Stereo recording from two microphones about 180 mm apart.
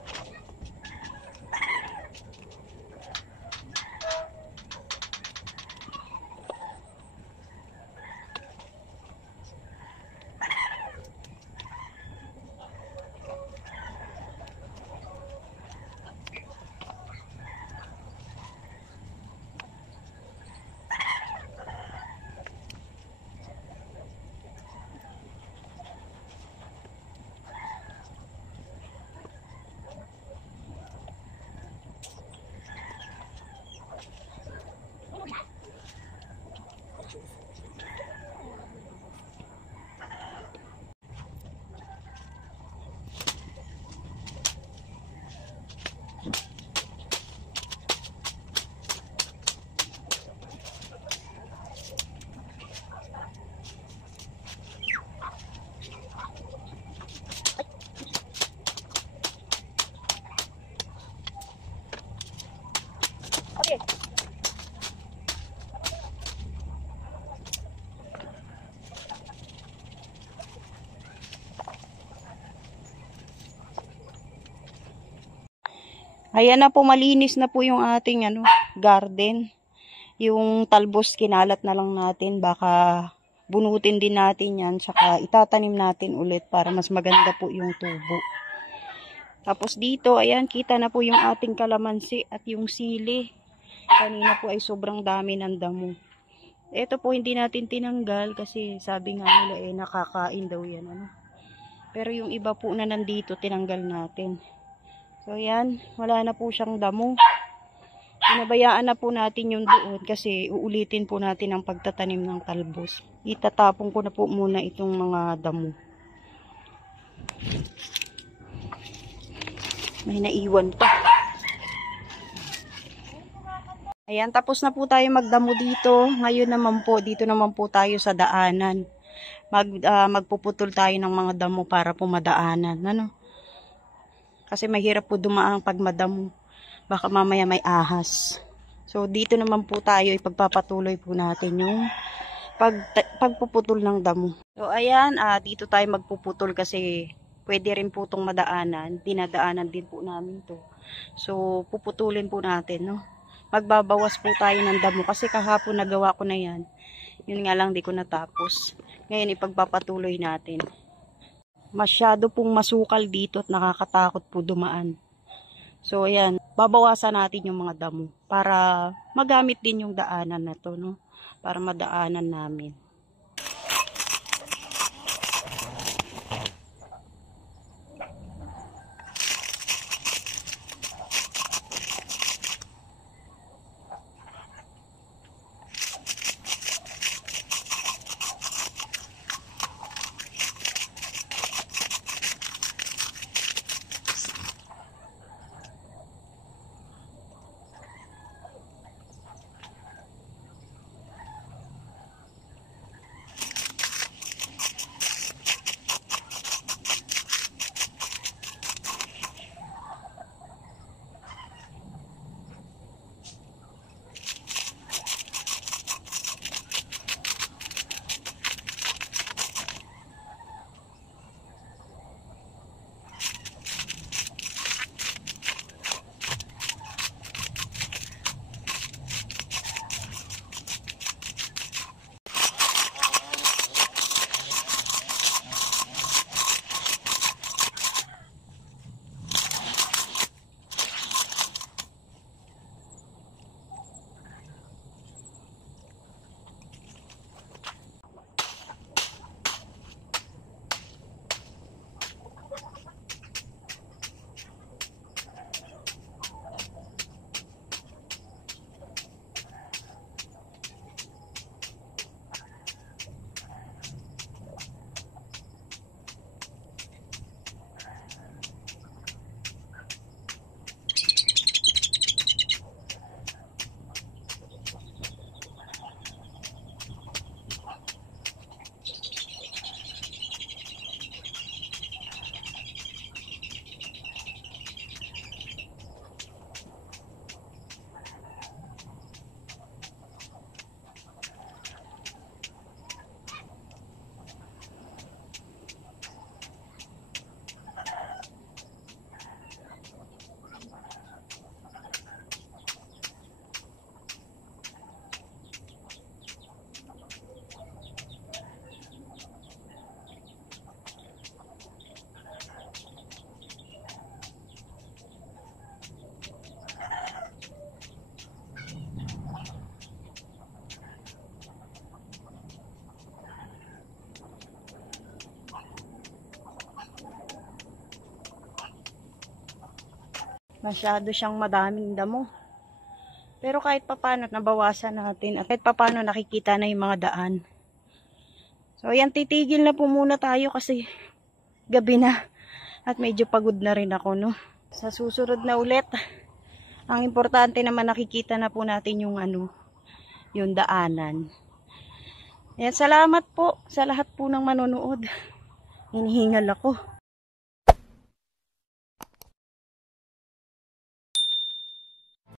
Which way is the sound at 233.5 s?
5° left (ahead or behind).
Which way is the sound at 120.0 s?
10° right (ahead or behind).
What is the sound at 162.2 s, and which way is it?
Speech, 30° right (ahead or behind).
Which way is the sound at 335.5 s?
5° right (ahead or behind).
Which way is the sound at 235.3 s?
25° left (ahead or behind).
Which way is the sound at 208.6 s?
Centre (ahead or behind).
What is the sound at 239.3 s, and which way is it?
Biting, 25° left (ahead or behind).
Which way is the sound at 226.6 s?
Centre (ahead or behind).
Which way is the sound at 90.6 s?
10° left (ahead or behind).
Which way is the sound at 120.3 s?
5° left (ahead or behind).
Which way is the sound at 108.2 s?
10° left (ahead or behind).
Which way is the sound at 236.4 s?
15° left (ahead or behind).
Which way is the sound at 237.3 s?
15° left (ahead or behind).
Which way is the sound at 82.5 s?
5° left (ahead or behind).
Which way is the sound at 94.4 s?
10° left (ahead or behind).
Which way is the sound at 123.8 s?
5° left (ahead or behind).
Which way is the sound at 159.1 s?
15° left (ahead or behind).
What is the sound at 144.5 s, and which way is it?
A woman's voice, centre (ahead or behind).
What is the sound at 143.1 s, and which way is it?
A woman's voice, 10° left (ahead or behind).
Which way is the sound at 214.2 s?
Centre (ahead or behind).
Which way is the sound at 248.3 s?
30° left (ahead or behind).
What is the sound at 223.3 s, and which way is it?
Crushing, 5° right (ahead or behind).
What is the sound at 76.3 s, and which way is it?
A woman's voice, 10° right (ahead or behind).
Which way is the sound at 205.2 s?
15° left (ahead or behind).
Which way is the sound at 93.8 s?
35° left (ahead or behind).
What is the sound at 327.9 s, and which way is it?
Vehicle, 15° left (ahead or behind).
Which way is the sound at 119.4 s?
10° left (ahead or behind).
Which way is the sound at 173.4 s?
5° right (ahead or behind).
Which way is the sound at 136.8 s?
Centre (ahead or behind).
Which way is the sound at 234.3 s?
15° left (ahead or behind).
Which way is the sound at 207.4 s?
20° left (ahead or behind).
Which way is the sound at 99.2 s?
30° left (ahead or behind).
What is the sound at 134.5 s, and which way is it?
Speech, 10° left (ahead or behind).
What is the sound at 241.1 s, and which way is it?
Camera, 30° left (ahead or behind).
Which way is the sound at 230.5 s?
Centre (ahead or behind).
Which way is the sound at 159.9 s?
Centre (ahead or behind).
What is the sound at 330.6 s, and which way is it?
Speech, 20° right (ahead or behind).